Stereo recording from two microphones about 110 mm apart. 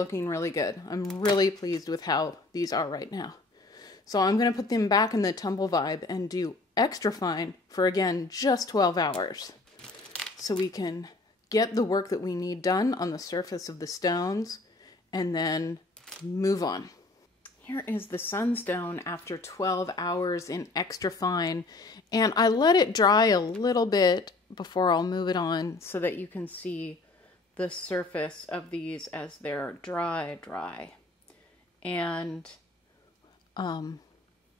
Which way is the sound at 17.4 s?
20° left (ahead or behind).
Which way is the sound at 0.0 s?
25° left (ahead or behind).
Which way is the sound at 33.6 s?
40° left (ahead or behind).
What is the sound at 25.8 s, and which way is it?
Speech, 20° left (ahead or behind).